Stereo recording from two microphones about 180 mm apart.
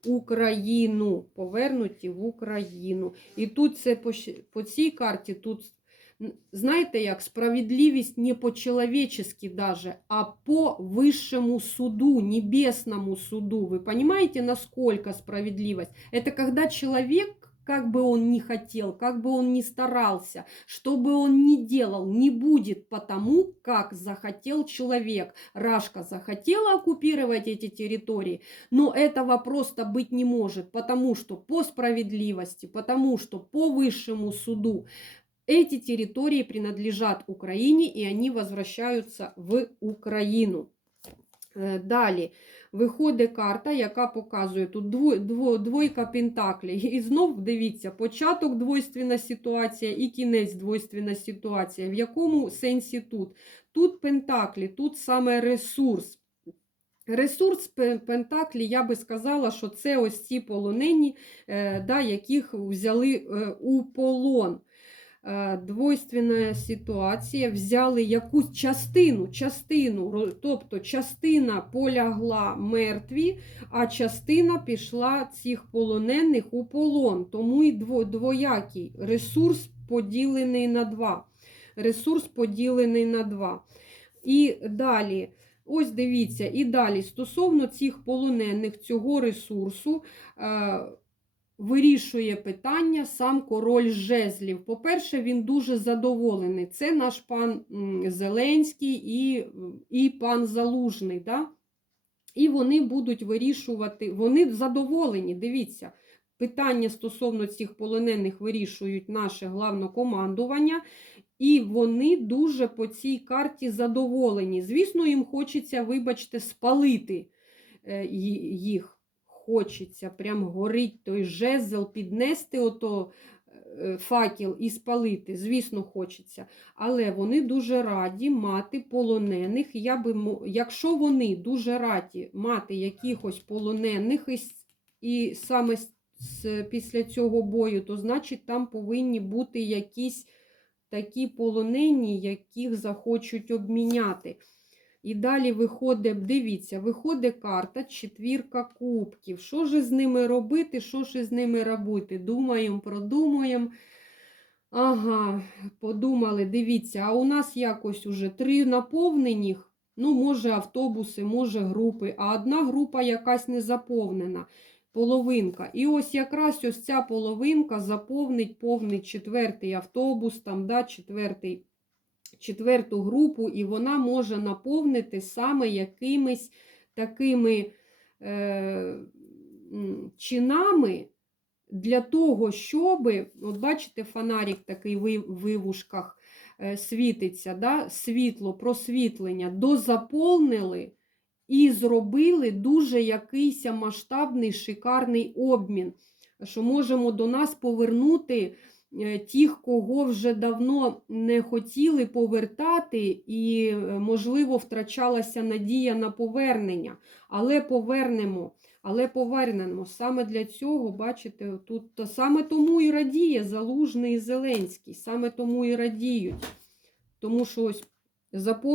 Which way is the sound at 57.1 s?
45° left (ahead or behind).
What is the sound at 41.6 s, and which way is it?
Speech, 40° left (ahead or behind).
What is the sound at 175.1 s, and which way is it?
Speech, 40° left (ahead or behind).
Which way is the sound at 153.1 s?
45° left (ahead or behind).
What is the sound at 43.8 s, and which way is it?
Speech, 45° left (ahead or behind).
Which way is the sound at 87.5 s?
45° left (ahead or behind).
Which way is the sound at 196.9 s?
45° left (ahead or behind).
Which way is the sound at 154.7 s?
45° left (ahead or behind).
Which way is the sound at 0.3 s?
40° left (ahead or behind).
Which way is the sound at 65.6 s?
40° left (ahead or behind).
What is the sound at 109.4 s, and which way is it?
Speech, 40° left (ahead or behind).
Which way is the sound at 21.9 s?
45° left (ahead or behind).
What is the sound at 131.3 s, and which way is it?
Speech, 45° left (ahead or behind).